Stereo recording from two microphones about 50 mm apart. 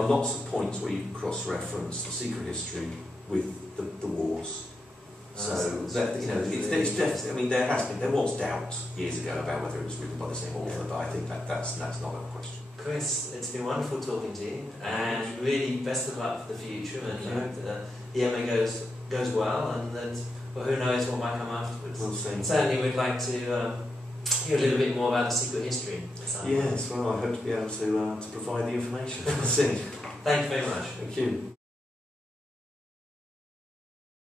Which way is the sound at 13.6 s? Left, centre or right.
Centre.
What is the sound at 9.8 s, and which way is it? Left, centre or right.
Speech, centre.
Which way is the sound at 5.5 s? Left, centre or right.
Centre.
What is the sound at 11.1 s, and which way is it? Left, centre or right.
Speech, centre.